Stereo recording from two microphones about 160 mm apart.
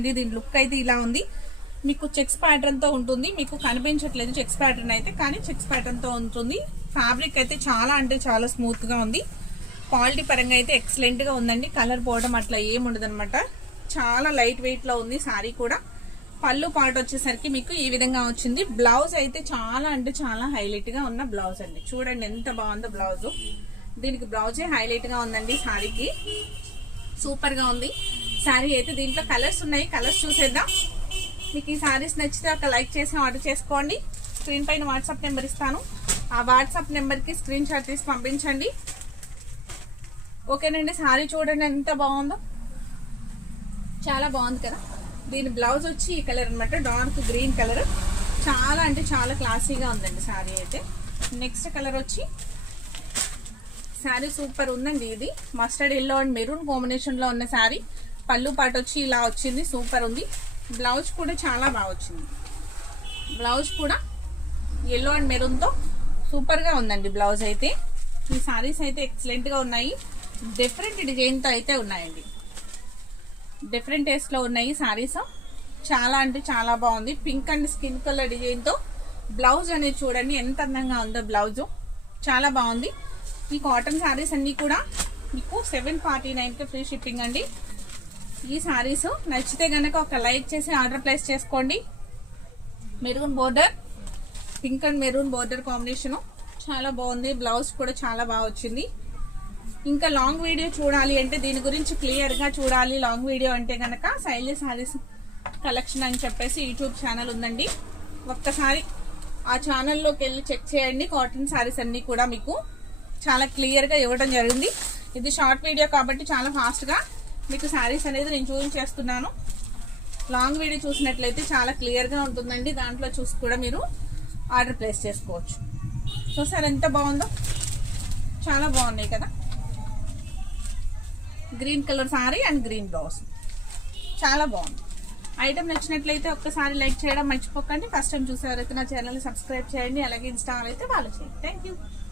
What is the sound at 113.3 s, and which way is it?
A woman's voice, 25° right (ahead or behind).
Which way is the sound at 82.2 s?
20° right (ahead or behind).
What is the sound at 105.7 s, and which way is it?
A woman's voice, 15° right (ahead or behind).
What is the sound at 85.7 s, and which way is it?
Speech, 15° right (ahead or behind).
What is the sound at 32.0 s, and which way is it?
Speech, 15° right (ahead or behind).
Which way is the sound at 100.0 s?
10° right (ahead or behind).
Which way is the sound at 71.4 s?
20° right (ahead or behind).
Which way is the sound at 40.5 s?
20° right (ahead or behind).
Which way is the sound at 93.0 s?
35° right (ahead or behind).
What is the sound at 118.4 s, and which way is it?
A woman's voice, 15° right (ahead or behind).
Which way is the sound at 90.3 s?
25° right (ahead or behind).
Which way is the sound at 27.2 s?
15° right (ahead or behind).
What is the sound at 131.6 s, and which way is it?
A woman's voice, 20° right (ahead or behind).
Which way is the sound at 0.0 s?
15° right (ahead or behind).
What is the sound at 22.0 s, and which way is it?
Speech, 15° right (ahead or behind).